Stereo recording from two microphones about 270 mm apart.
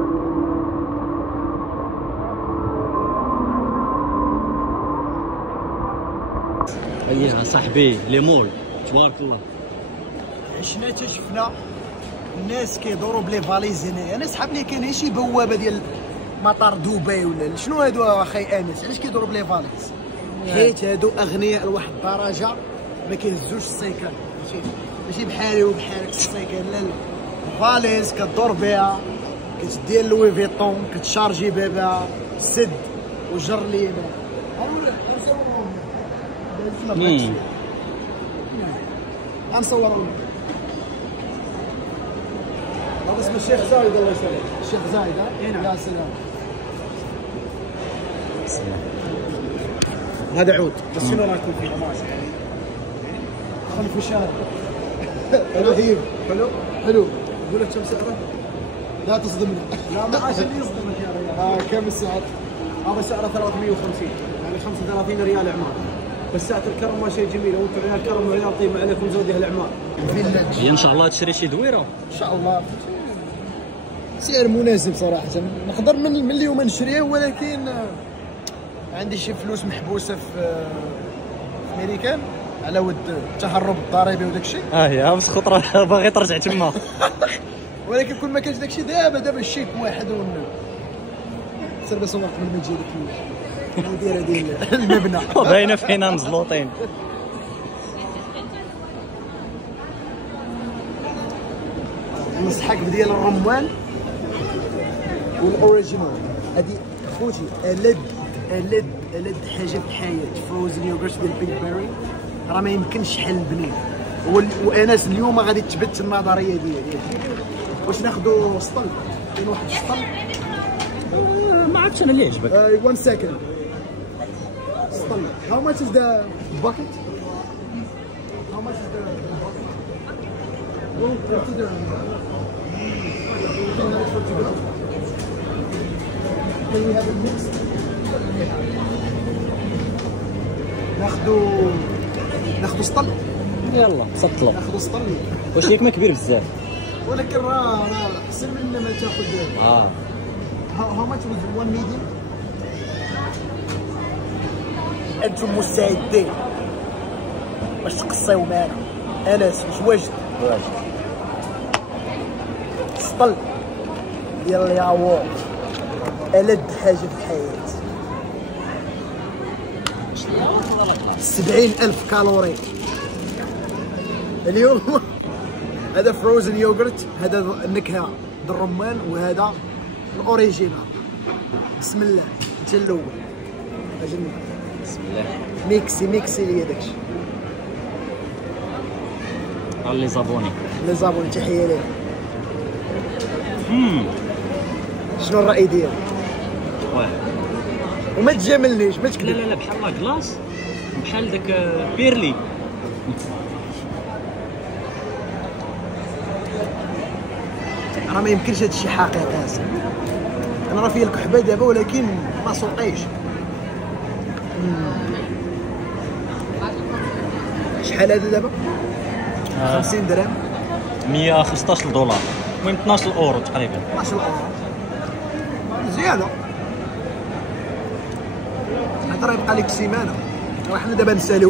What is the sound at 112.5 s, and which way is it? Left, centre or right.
Speech, centre.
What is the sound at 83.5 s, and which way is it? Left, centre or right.
Speech, centre.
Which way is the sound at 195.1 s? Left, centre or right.
Centre.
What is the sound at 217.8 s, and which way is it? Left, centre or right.
Speech, centre.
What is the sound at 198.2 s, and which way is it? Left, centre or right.
Speech, centre.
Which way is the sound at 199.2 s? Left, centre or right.
Left.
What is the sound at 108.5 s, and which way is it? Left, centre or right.
Speech, centre.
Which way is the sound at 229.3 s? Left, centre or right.
Centre.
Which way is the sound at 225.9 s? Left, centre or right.
Centre.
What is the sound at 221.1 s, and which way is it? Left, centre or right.
Speech, centre.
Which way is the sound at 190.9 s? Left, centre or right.
Centre.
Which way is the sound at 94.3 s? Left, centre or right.
Centre.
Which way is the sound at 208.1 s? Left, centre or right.
Centre.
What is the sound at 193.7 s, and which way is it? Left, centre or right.
Speech, centre.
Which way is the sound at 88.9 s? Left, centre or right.
Centre.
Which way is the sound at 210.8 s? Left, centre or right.
Centre.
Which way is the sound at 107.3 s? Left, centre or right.
Left.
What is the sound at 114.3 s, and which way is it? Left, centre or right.
Speech, centre.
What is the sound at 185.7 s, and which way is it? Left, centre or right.
Speech, centre.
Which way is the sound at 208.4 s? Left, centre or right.
Centre.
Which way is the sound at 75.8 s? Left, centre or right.
Left.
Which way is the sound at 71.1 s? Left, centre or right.
Centre.